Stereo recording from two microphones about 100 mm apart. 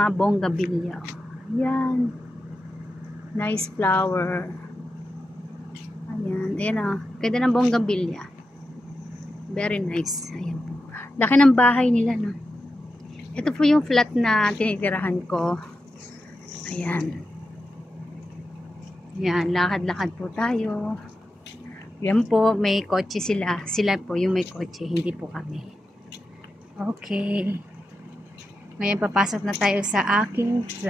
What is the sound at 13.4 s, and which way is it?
Speech, 5° left (ahead or behind).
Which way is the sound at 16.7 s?
10° left (ahead or behind).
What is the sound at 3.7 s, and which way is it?
A woman's voice, 20° left (ahead or behind).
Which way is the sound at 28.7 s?
10° right (ahead or behind).